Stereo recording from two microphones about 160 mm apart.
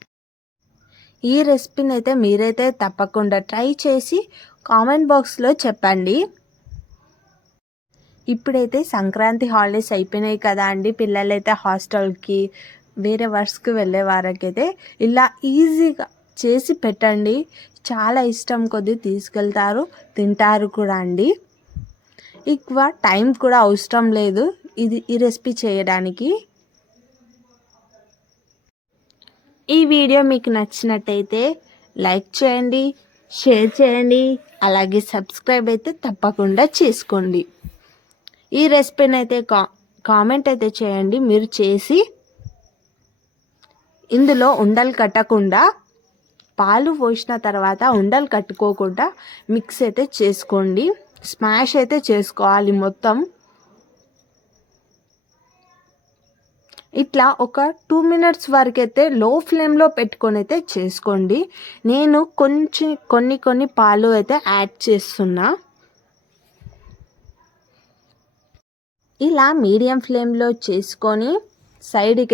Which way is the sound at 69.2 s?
25° left (ahead or behind).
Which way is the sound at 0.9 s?
25° left (ahead or behind).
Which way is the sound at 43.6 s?
25° left (ahead or behind).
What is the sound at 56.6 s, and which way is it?
Speech, 25° left (ahead or behind).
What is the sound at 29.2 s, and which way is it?
A woman's voice, 30° left (ahead or behind).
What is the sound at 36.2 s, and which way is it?
Speech, 30° left (ahead or behind).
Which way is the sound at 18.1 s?
20° left (ahead or behind).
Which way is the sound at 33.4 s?
50° left (ahead or behind).